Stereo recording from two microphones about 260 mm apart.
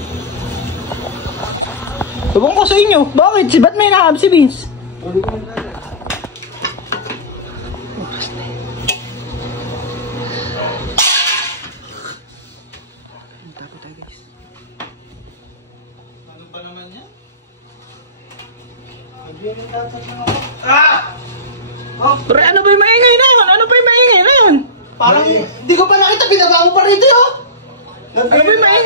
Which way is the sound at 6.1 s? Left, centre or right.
Centre.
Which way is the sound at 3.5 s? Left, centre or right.
Centre.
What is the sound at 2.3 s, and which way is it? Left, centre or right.
Speech, centre.